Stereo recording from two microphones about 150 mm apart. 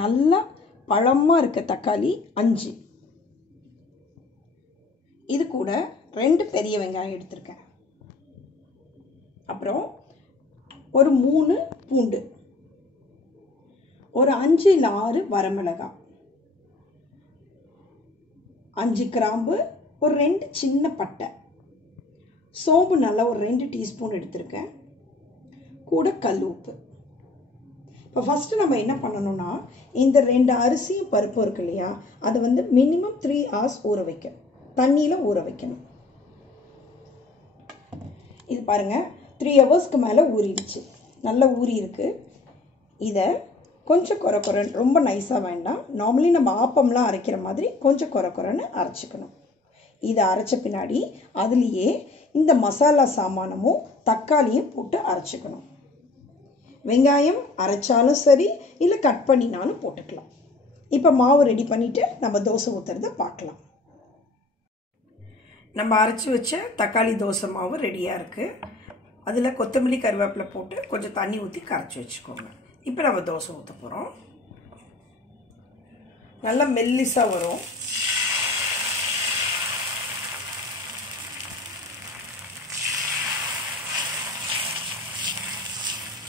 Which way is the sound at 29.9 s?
50° left (ahead or behind).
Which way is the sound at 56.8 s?
50° left (ahead or behind).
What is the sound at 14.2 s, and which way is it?
A woman's voice, 35° left (ahead or behind).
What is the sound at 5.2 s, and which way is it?
A woman's voice, 30° left (ahead or behind).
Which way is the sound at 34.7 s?
55° left (ahead or behind).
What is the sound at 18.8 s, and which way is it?
A woman's voice, 40° left (ahead or behind).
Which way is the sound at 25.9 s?
35° left (ahead or behind).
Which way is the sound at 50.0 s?
40° left (ahead or behind).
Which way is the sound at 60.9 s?
45° left (ahead or behind).